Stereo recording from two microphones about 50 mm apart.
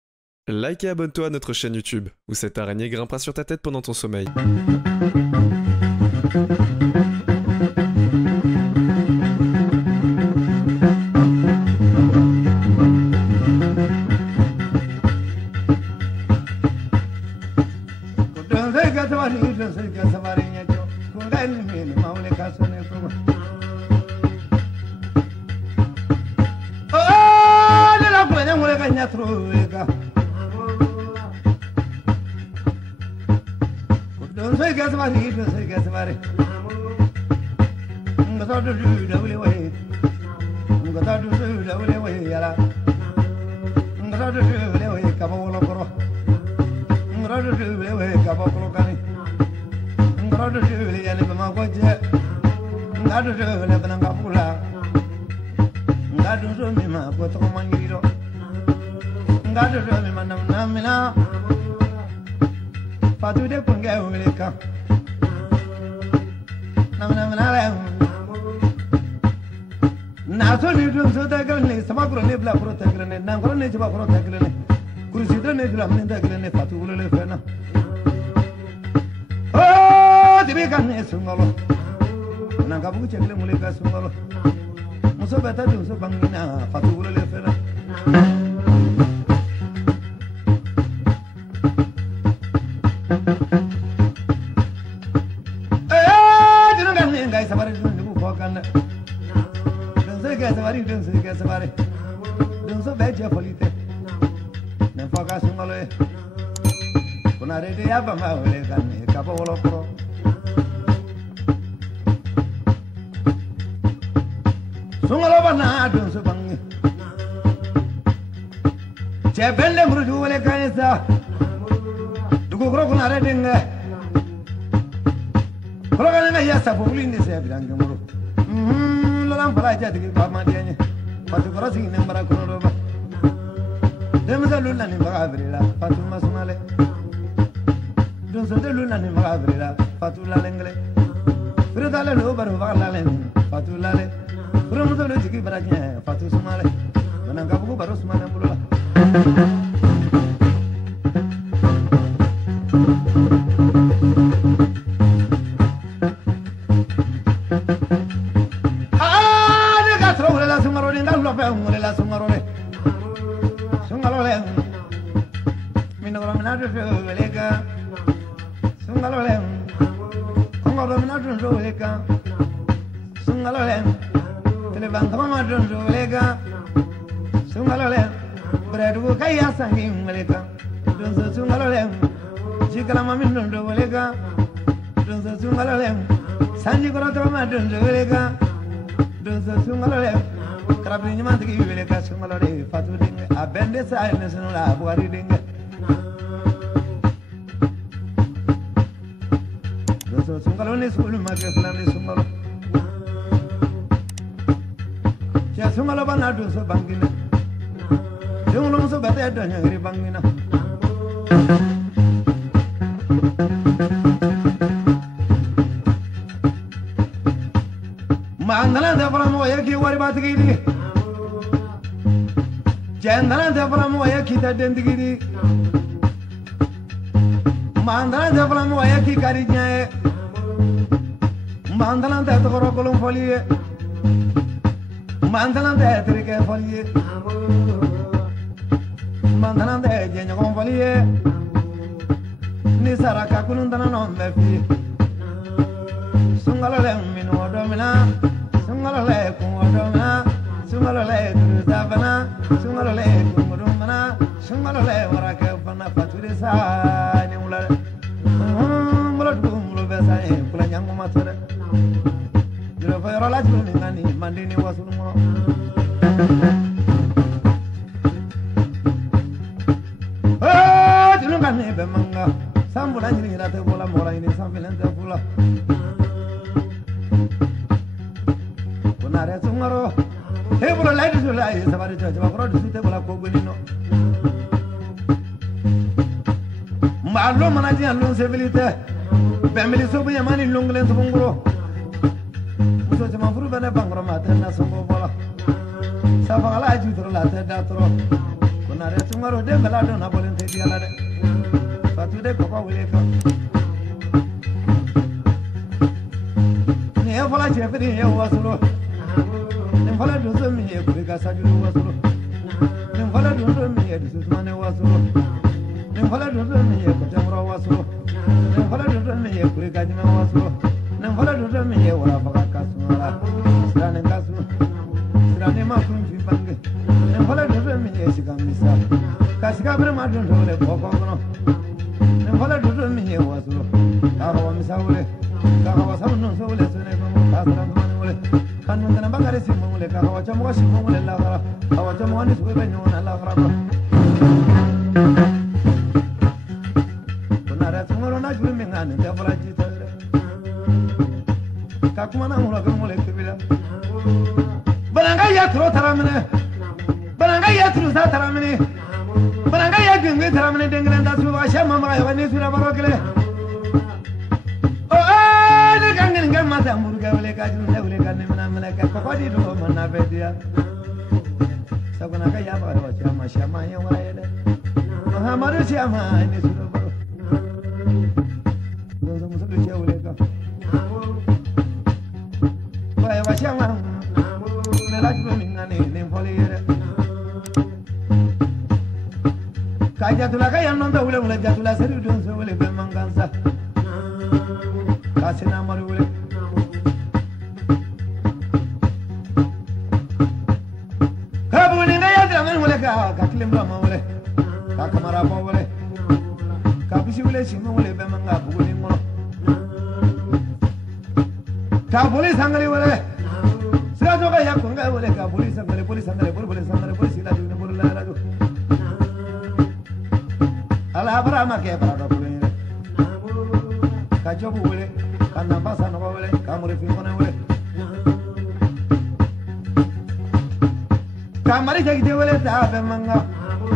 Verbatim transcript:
Like et abonne-toi à notre chaîne YouTube, où cette araignée grimpera sur ta tête pendant ton sommeil. Don't say get somebody, don't say get somebody. I'm going to do the way away. I'm going to do the way away. I'm going to do the way, Cabo Locro. I'm going to do the way, Cabo Locani. I'm going to do the Alabama Wajet. I'm going to do the Lebanon Capula. I'm going to do my Potomangido. I'm going to do my Namina. Patu de punga uleka, nam nam nalam. Naso ni dum so taglene, samagro ne bla pro taglene, nangro ne jaba pro taglene, kursidro ne dum ne taglene, patu ulele fena. Oh, tibe kanne sungalo, nangabu chegle muleka sungalo. Muso beta dum so bangina, patu ulele fena. Don't say get somebody. Don't so bad, Jaffolite. Then focus on Malay. When I read the Abama, I can a couple of pro. Sungalova, don't so bang. Japan, the Bruju, like I saw. To go on a reading. Program, yes, a bullying is every I'm for I just give up my day, but the crossing number of Cordoba. There was a Luna in Bravilla, Fatuma Somale. Don't say the Luna in Bravilla, Fatula Langle. Fredala Loba of Valalen, Fatulale. From the Lutiki Brajan, Fatu Somale. When I got Barosman and Bula. Jandana de Bramo, Yakita Dendigiri. Mandala de flango ya ki karidnya e Mandala de tokoro kolon folie Mandala de trike folie Mandala de jenyo kon folie Ni saraka kulundana nombe fi Sungalo le minu odomina Sungalo le kun odomina Sungalo le duruzavana Sungalo le kun odomina Sungalo le warake fana faturisa Ni ulare Mula dumulu besa e Kula nyangu matore Jiro fayoro la julu ningani Mandini wasulumo Oh julu ngani be manga Sambula njiri hirate bola mora ini Sambilente pula Kunare sungaro He bola lagi jula e Sabari choche Bakoro disute bola kogunino Allo manaji allo civilité family sobu yamani longlen sobungro muso jama furu bana bangro materna sobo bola saba ala jutro la teda tro kunare tungaro de melado na bolen te diala de fatude ko ko wele ko ne fola jefri e wasulo ne fola do so mi e ko ga sajulu wasulo ne fola do so mi e du so mane wasulo Nembala dodo mi ye ko jamro waso Nembala dodo mi ye kuri gajime waso Nembala dodo mi ye wala faga kasumala Sirane kasu Sirane makunji bange Nembala dodo mi ye shiga misa Kasika bre madun dole boko kono Nembala dodo mi ye waso Kahawa misa ule Kahawa samunun so ule sune komo Kasaran tumani ule Kanu tana bagare simu ule Kahawa chamuwa simu ule lakara Kahawa chamuwa ni suwe benyona lakara Ngane te fala jita ka kuma na mula kan mole kibila balanga ya tro taramene balanga ya tro sa taramene balanga ya genge taramene dengran da su ba shama ma ya ne sura barokle o a ne kan ngin ngam ma ta murga wale ka jun ne wale kan ne mana mana ka ko di do mana be dia sabuna ka ya ba wa shama shama ya wa ya de Muhammadu shama ne sura baro Washama, ne la jumina ne ne foliere. Kaya tula kaya nonda ule ule jatula seru dunso ule be manganza. Kasina maru ule. Kabuni ne ya dramen ule ka kaklim rama ule. Kakamara pa ule. Kabisi ule sima ule be manga buguni mo. Ka police angari ule. Sirajo ka yakunga ule ka police angari police angari police angari police la june bol la la jo. Ala brama ke para do ule. Ka jobu ule, ka nambasa no ule, ka muri fi kona ule. Ka mari jagi de ule ta be manga.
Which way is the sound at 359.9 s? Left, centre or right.
Centre.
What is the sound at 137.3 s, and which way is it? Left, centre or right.
Music, centre.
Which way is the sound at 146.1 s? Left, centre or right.
Centre.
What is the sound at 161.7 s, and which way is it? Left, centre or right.
Music, centre.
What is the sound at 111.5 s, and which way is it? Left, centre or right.
Music, centre.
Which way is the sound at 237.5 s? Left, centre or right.
Centre.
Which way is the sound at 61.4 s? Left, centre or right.
Centre.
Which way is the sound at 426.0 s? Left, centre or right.
Right.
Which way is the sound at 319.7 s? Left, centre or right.
Centre.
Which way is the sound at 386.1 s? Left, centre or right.
Right.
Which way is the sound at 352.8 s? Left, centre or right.
Right.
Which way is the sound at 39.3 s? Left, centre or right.
Centre.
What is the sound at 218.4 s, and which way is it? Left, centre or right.
Music, right.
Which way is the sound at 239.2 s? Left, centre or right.
Centre.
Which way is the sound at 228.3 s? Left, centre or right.
Centre.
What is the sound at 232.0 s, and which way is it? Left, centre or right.
Music, right.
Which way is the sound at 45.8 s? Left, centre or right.
Centre.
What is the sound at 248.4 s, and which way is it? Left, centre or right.
Music, right.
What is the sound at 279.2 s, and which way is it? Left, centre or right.
Music, centre.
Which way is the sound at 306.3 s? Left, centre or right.
Centre.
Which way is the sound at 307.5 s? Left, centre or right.
Right.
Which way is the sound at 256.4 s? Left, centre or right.
Centre.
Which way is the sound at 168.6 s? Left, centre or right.
Centre.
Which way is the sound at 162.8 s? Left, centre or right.
Centre.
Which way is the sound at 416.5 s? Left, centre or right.
Right.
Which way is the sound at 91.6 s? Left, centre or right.
Centre.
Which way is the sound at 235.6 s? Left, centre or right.
Right.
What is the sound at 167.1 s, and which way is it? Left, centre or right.
Music, centre.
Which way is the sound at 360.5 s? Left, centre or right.
Right.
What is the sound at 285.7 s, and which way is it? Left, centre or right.
Music, centre.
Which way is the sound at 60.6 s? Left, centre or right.
Centre.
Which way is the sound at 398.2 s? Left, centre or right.
Centre.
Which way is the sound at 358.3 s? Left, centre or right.
Right.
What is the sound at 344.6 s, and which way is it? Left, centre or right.
Music, centre.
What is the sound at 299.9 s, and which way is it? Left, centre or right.
Music, right.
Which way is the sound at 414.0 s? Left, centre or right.
Right.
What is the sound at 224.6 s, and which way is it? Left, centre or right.
Speech, centre.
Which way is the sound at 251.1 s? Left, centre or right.
Centre.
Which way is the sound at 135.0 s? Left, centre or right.
Centre.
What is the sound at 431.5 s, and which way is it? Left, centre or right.
Speech, right.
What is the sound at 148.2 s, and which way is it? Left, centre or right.
Music, centre.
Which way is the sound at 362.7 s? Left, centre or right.
Right.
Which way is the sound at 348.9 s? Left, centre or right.
Centre.